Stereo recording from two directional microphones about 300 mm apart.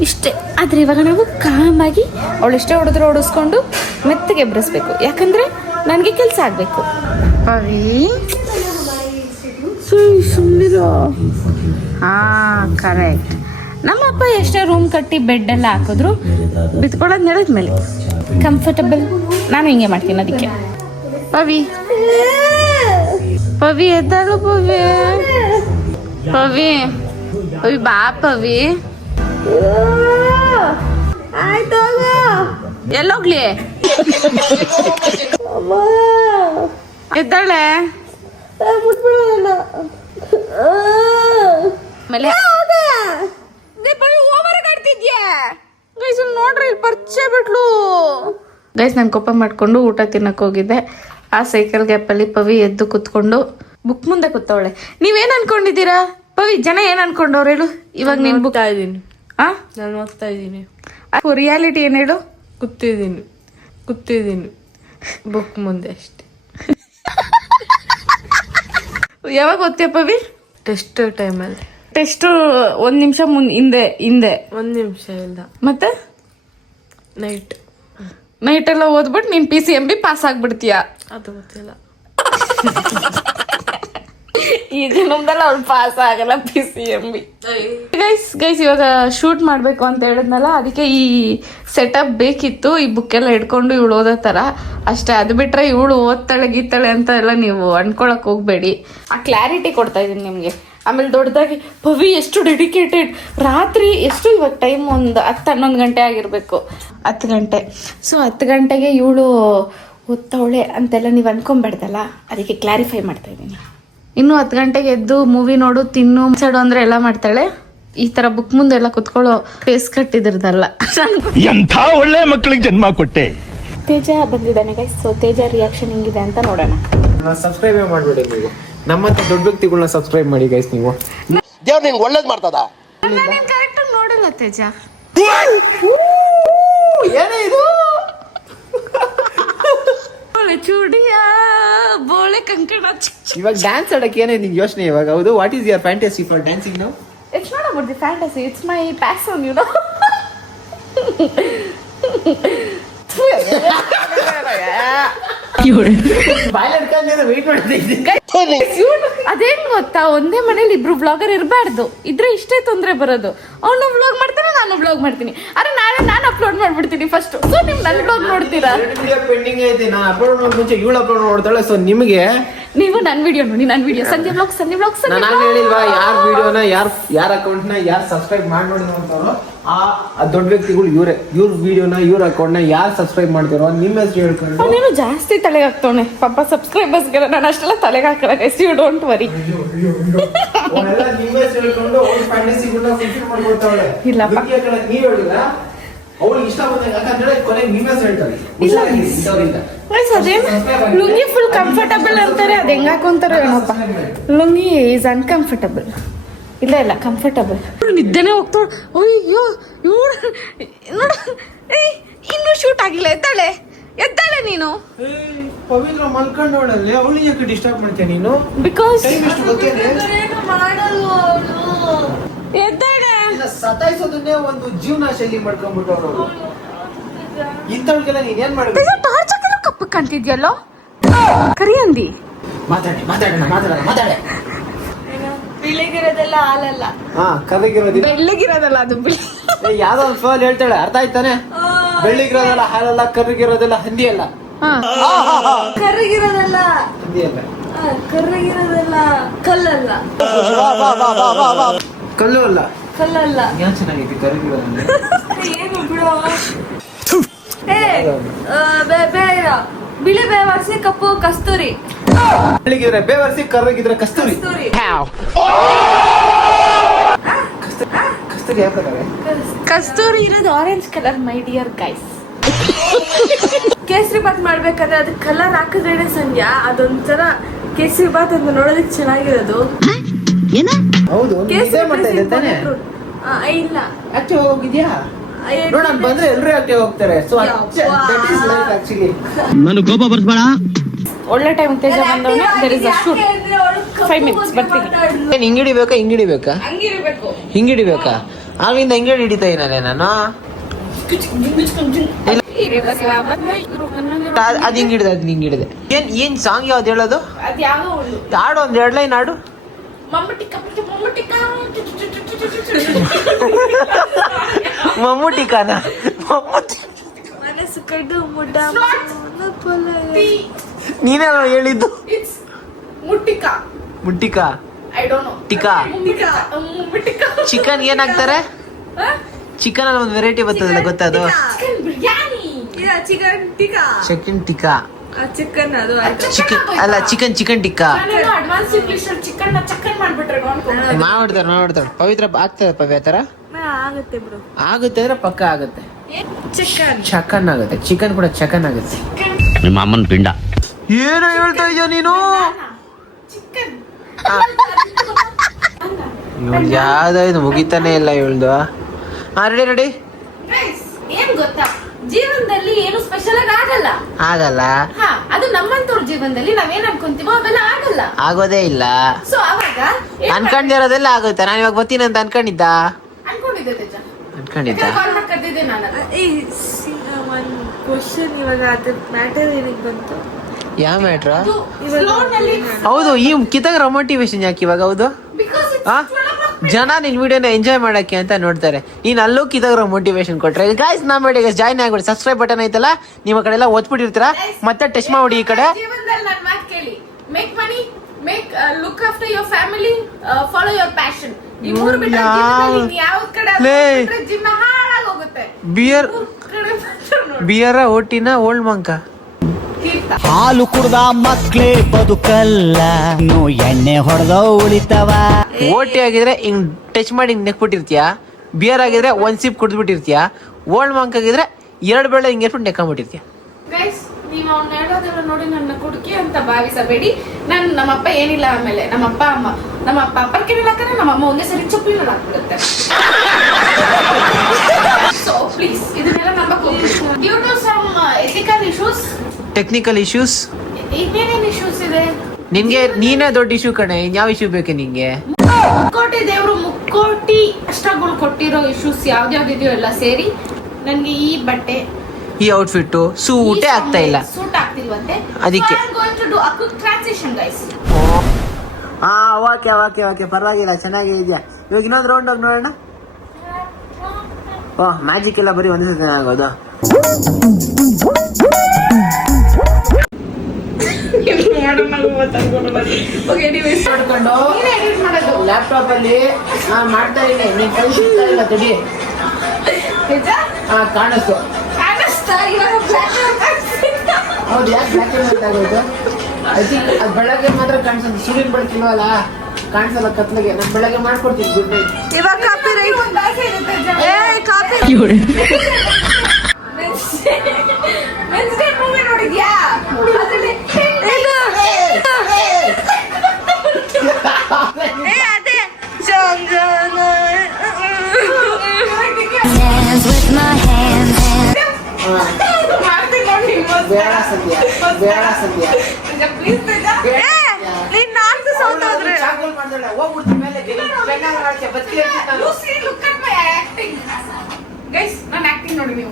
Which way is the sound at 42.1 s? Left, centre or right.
Centre.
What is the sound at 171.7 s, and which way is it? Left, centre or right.
A woman's voice, centre.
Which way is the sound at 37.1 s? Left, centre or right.
Centre.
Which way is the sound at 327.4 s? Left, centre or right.
Centre.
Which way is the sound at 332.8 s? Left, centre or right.
Right.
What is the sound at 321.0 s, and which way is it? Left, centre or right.
Speech, centre.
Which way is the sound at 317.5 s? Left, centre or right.
Centre.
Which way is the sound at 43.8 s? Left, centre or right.
Centre.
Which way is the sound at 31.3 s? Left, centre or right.
Centre.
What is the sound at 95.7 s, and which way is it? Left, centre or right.
A woman's voice, centre.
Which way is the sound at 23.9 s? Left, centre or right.
Centre.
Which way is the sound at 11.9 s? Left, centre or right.
Centre.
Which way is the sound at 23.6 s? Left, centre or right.
Centre.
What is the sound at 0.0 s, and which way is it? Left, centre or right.
A woman's voice, centre.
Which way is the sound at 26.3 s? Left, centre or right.
Centre.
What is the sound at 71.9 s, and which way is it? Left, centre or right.
Speech, centre.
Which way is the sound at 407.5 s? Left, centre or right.
Centre.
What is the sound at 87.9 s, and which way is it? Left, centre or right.
Speech, centre.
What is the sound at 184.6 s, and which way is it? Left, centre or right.
A woman's voice, centre.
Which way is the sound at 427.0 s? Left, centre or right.
Centre.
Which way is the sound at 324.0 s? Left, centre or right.
Centre.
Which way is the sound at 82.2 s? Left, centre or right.
Centre.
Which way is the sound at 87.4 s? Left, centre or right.
Centre.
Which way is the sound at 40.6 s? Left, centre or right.
Centre.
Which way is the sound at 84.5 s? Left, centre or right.
Centre.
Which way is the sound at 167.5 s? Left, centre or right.
Centre.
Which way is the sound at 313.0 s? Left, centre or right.
Centre.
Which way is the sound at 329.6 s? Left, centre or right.
Centre.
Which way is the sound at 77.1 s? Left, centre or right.
Centre.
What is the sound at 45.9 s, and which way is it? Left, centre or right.
A woman's voice, centre.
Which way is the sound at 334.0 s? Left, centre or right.
Centre.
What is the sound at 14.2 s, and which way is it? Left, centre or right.
A woman's voice, centre.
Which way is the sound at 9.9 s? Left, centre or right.
Centre.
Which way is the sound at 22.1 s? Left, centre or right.
Centre.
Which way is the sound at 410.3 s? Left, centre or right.
Centre.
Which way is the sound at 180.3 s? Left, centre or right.
Centre.